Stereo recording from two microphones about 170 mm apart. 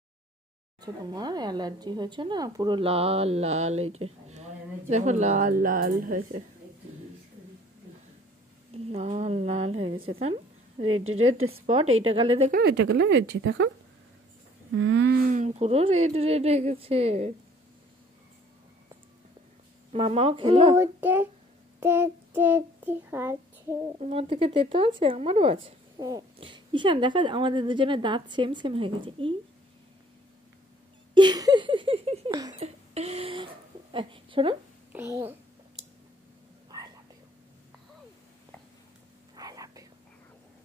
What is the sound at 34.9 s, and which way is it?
A child's voice, 10° right (ahead or behind).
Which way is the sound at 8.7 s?
40° right (ahead or behind).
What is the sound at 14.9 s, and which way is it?
Speech, 80° right.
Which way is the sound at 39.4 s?
20° right (ahead or behind).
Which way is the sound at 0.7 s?
25° right (ahead or behind).